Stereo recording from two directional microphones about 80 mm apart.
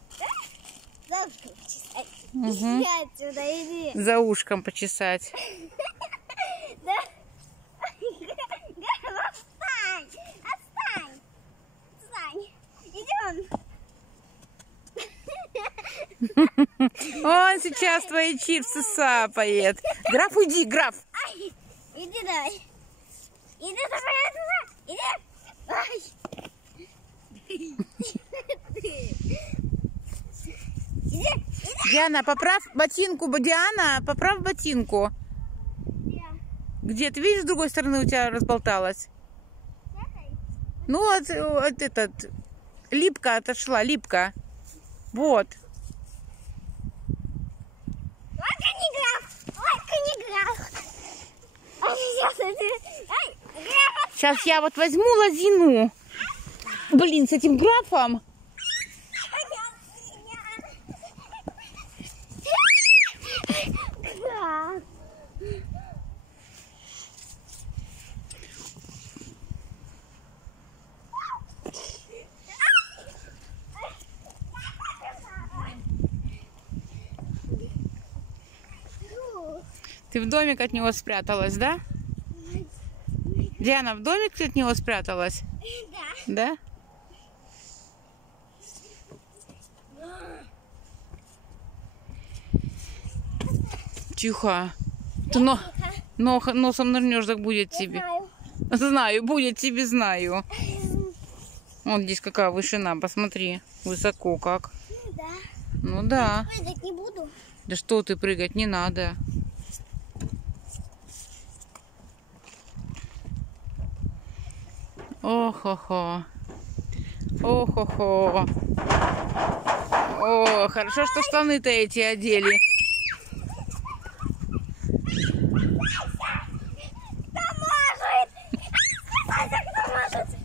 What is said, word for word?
Угу. За ушком почесать. Да. Отстань! Отстань! Отстань! Идем! Он сейчас твои чипсы сапает. Граф, уйди, граф! Ай, иди давай! Иди давай! Иди! Ай. Диана, поправь ботинку, Диана, поправь ботинку. Где? Где? Ты видишь, с другой стороны у тебя разболталась? Ну, вот, вот этот, липка отошла, липка. Вот. Лайка не граф, лайка не граф. Сейчас я вот возьму лозину. Блин, с этим графом. Ты в домик от него спряталась, да? Диана, в домик ты от него спряталась? Да. Да? Тихо. Ты но, но, носом нырнешь, так будет тебе. Знаю. знаю, будет тебе, знаю. Вот здесь какая вышина, посмотри. Высоко как. Да. Ну да. Я прыгать не буду. Да что ты прыгать, не надо. Ох-хо-хо. Ох-хо-хо. О, хорошо, что штаны-то эти одели.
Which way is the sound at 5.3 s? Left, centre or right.
Left.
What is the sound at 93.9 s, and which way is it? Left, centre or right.
Speech, centre.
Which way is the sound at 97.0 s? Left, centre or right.
Centre.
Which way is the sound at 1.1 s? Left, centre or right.
Right.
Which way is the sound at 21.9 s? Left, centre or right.
Left.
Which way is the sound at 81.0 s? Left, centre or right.
Right.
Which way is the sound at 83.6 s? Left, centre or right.
Right.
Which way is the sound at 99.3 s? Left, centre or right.
Centre.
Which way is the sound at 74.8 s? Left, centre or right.
Left.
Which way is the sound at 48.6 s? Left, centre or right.
Centre.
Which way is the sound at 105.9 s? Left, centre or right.
Centre.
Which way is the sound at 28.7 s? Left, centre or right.
Left.